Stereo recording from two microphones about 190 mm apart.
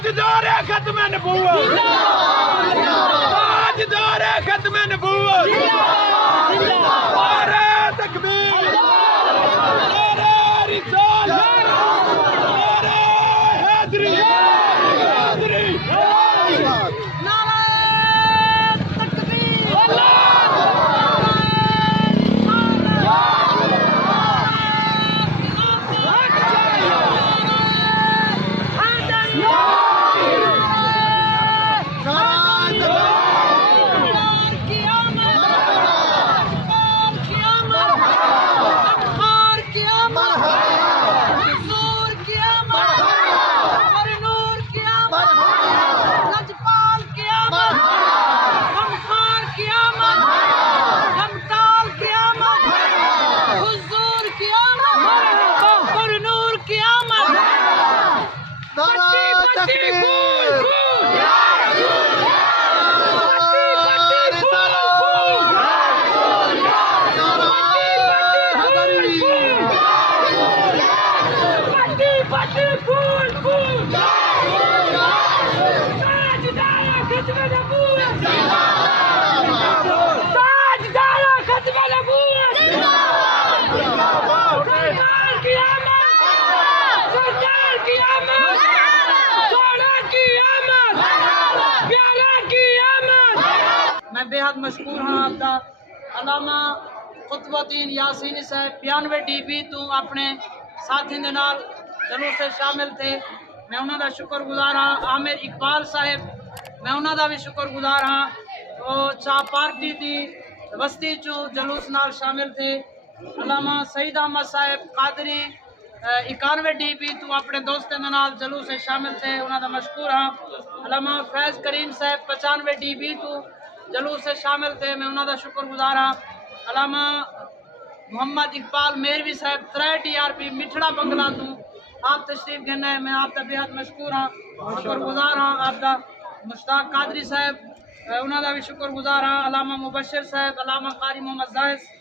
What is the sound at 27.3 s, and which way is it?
Music, 30° right (ahead or behind).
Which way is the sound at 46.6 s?
15° right (ahead or behind).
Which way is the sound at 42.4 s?
10° right (ahead or behind).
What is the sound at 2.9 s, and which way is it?
Battle cry, 5° right (ahead or behind).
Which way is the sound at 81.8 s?
45° left (ahead or behind).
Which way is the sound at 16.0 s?
45° right (ahead or behind).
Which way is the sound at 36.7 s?
40° right (ahead or behind).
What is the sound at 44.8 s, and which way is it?
Music, 15° right (ahead or behind).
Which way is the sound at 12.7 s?
35° right (ahead or behind).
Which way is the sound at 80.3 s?
20° right (ahead or behind).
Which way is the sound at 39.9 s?
20° right (ahead or behind).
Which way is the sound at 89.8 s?
60° left (ahead or behind).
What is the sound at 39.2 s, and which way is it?
Music, 5° right (ahead or behind).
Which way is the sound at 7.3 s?
10° right (ahead or behind).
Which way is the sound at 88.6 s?
65° right (ahead or behind).